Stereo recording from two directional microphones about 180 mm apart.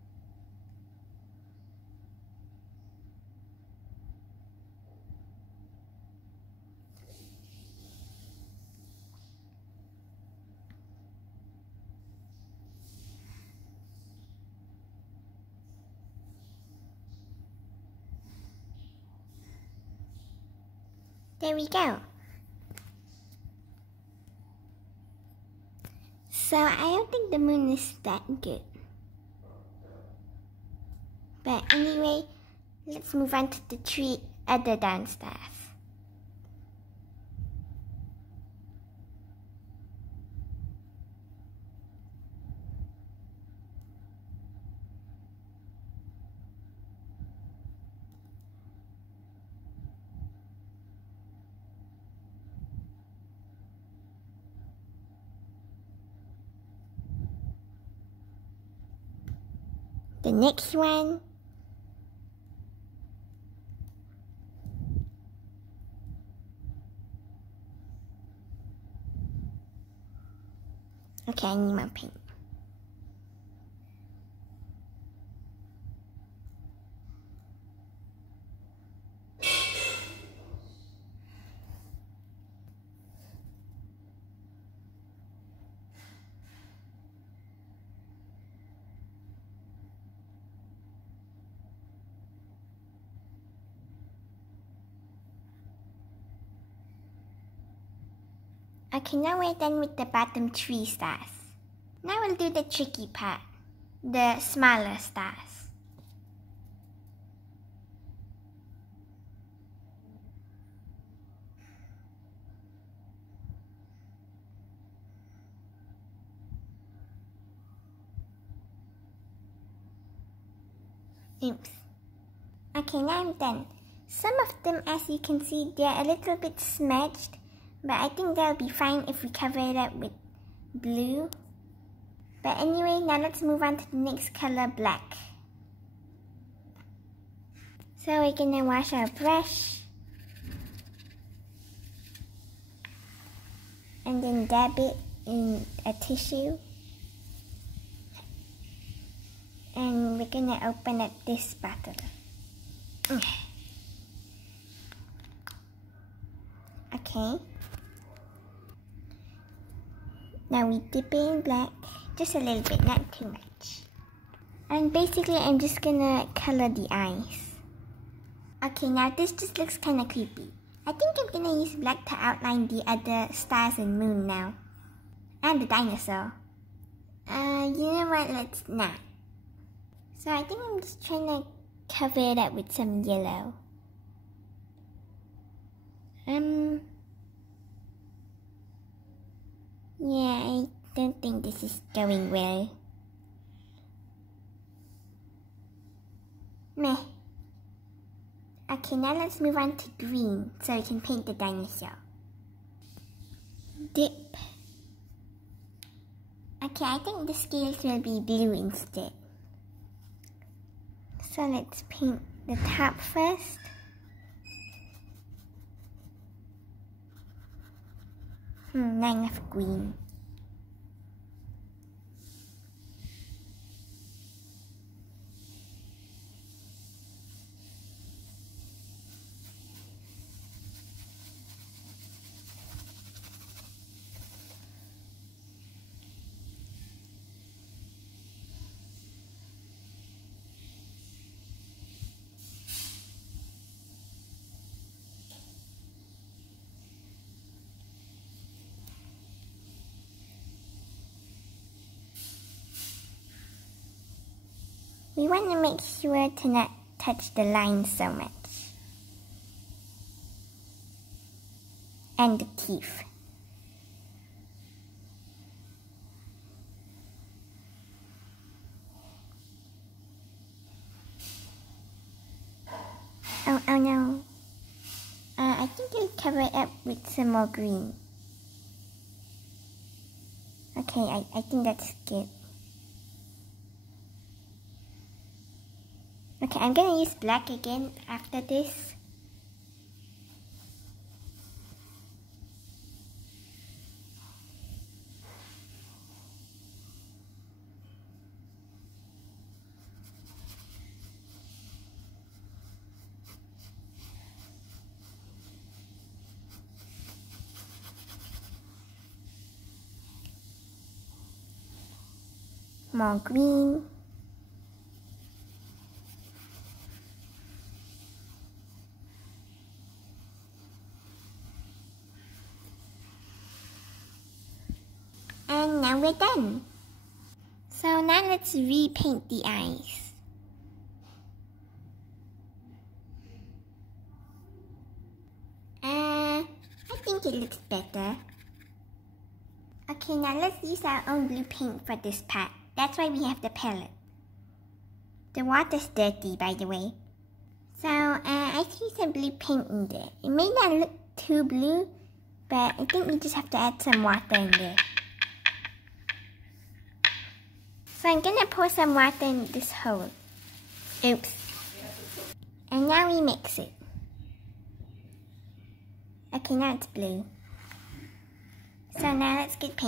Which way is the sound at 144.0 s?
10° right (ahead or behind).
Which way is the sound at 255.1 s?
10° right (ahead or behind).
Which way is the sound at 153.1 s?
20° right (ahead or behind).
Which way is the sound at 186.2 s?
30° right (ahead or behind).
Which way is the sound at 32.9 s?
5° right (ahead or behind).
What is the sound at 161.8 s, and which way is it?
A woman's voice, 5° right (ahead or behind).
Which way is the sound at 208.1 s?
10° right (ahead or behind).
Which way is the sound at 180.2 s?
15° right (ahead or behind).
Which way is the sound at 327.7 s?
20° right (ahead or behind).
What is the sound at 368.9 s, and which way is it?
Speech, 10° right (ahead or behind).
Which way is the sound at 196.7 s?
15° right (ahead or behind).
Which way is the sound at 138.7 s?
10° right (ahead or behind).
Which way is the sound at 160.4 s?
20° right (ahead or behind).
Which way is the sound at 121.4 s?
Centre (ahead or behind).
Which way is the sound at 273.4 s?
15° right (ahead or behind).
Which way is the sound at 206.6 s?
10° right (ahead or behind).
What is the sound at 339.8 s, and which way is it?
A woman's voice, 15° right (ahead or behind).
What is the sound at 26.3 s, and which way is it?
A woman's voice, 35° right (ahead or behind).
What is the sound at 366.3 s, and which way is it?
Speech, 10° right (ahead or behind).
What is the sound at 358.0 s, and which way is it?
Speech, 5° left (ahead or behind).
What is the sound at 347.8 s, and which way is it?
A child's voice, 5° right (ahead or behind).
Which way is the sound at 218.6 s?
10° right (ahead or behind).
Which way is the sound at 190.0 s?
30° right (ahead or behind).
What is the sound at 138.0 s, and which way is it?
A child's voice, 5° right (ahead or behind).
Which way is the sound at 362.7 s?
15° right (ahead or behind).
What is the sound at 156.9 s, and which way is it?
Speech, 15° right (ahead or behind).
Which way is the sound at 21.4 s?
Centre (ahead or behind).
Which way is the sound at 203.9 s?
25° right (ahead or behind).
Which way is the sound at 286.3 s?
10° right (ahead or behind).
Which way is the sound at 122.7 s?
10° right (ahead or behind).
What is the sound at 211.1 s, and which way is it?
A child's voice, 5° right (ahead or behind).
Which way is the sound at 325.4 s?
15° right (ahead or behind).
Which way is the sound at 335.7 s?
20° right (ahead or behind).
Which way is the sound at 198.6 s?
15° right (ahead or behind).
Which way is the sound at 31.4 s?
35° right (ahead or behind).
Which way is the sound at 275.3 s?
20° right (ahead or behind).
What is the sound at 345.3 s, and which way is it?
A woman's voice, centre (ahead or behind).